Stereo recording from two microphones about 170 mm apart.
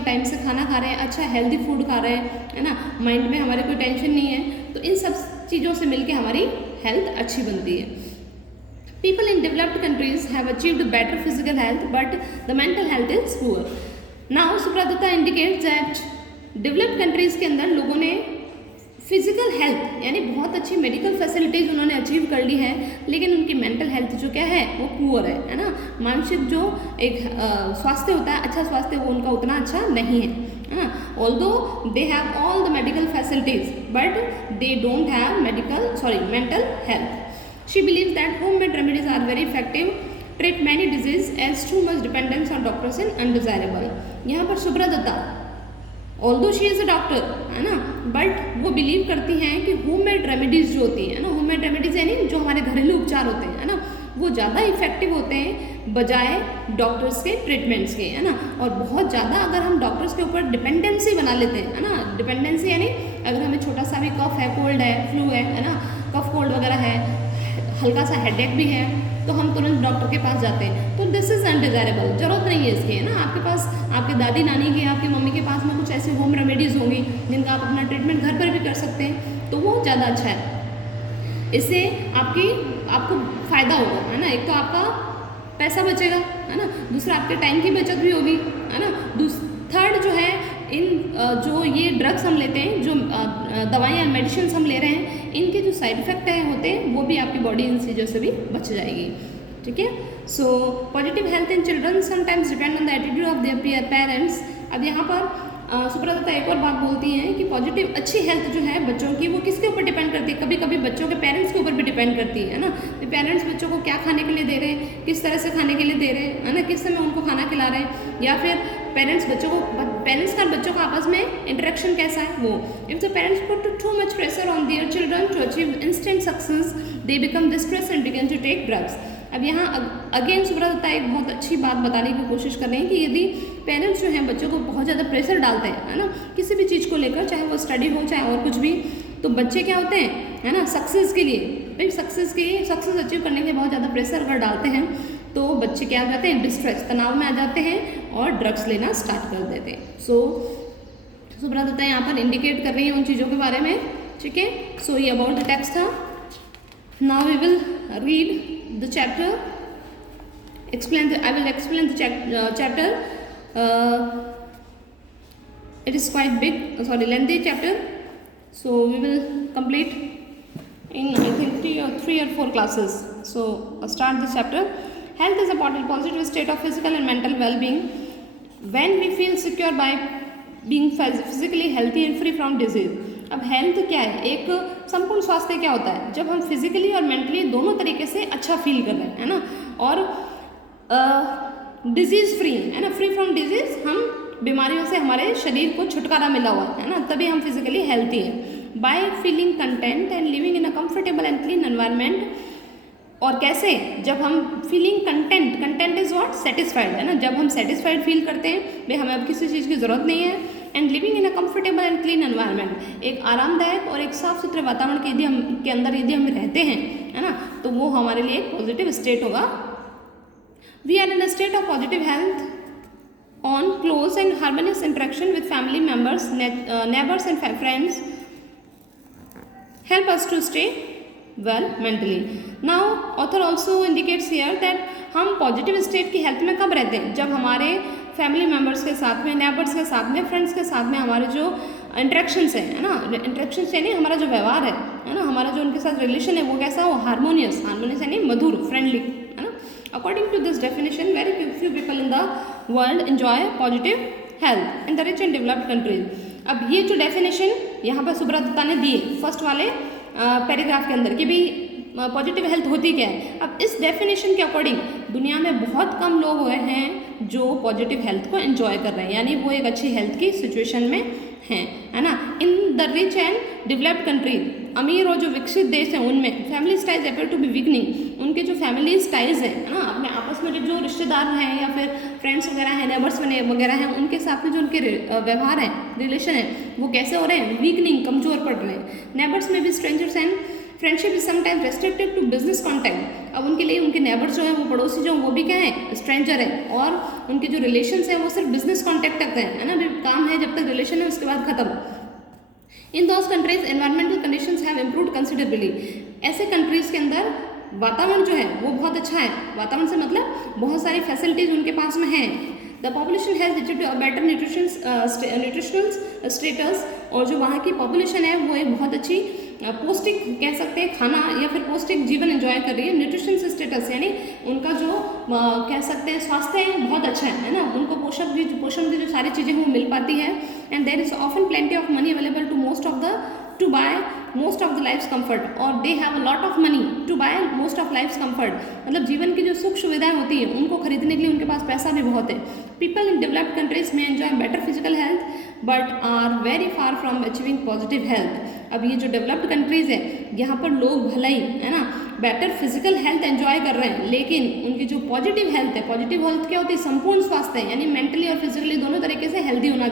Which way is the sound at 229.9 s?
50° right (ahead or behind).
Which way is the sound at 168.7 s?
50° right (ahead or behind).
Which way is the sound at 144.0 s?
55° right (ahead or behind).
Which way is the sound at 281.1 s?
45° right (ahead or behind).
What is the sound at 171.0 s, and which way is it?
A woman's voice, 45° right (ahead or behind).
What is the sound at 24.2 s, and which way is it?
A woman's voice, 50° right (ahead or behind).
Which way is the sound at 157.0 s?
55° right (ahead or behind).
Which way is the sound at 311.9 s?
55° right (ahead or behind).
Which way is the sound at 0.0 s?
55° right (ahead or behind).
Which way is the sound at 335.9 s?
50° right (ahead or behind).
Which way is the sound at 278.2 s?
45° right (ahead or behind).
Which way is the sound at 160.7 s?
55° right (ahead or behind).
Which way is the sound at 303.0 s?
55° right (ahead or behind).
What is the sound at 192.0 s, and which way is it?
A woman's voice, 45° right (ahead or behind).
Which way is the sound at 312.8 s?
55° right (ahead or behind).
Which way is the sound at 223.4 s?
40° right (ahead or behind).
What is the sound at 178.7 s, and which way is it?
A woman's voice, 45° right (ahead or behind).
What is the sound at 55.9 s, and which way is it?
A woman's voice, 55° right (ahead or behind).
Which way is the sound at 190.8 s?
45° right (ahead or behind).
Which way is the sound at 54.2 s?
55° right (ahead or behind).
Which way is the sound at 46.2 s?
55° right (ahead or behind).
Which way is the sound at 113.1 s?
55° right (ahead or behind).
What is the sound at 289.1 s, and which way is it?
A woman's voice, 55° right (ahead or behind).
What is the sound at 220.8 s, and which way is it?
A woman's voice, 45° right (ahead or behind).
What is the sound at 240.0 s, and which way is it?
A woman's voice, 45° right (ahead or behind).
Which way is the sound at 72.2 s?
50° right (ahead or behind).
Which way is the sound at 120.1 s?
55° right (ahead or behind).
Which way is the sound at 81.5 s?
55° right (ahead or behind).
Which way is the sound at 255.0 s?
45° right (ahead or behind).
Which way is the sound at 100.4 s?
50° right (ahead or behind).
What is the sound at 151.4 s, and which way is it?
A woman's voice, 55° right (ahead or behind).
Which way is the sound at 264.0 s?
45° right (ahead or behind).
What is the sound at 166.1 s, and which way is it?
A woman's voice, 55° right (ahead or behind).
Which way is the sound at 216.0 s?
45° right (ahead or behind).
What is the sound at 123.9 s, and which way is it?
A woman's voice, 55° right (ahead or behind).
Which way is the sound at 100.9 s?
55° right (ahead or behind).